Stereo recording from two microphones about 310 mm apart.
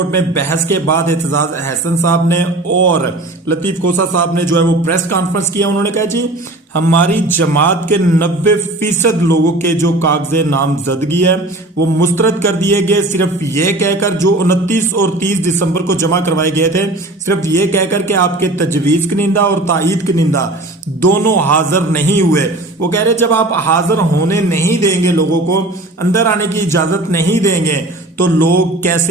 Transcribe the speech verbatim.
में बहस के बाद एतजाज अहसन साहब ने और लतीफ कोसा साहब ने जो है वो प्रेस कॉन्फ्रेंस किया। उन्होंने कहा जी हमारी जमात के नब्बे फीसद लोगों के जो कागजे नामजदगी है वो मुस्तरद कर दिए गए, सिर्फ ये कहकर जो उनतीस और तीस दिसंबर को जमा करवाए गए थे, सिर्फ ये कहकर कि आपके तजवीज कनिंदा और ताईद कनिंदा दोनों हाजिर नहीं हुए। वो कह रहे जब आप हाजिर होने नहीं देंगे, लोगों को अंदर आने की इजाजत नहीं देंगे, तो लोग कैसे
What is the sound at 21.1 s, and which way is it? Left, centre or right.
A man's voice, centre.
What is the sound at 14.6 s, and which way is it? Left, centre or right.
A man's voice, centre.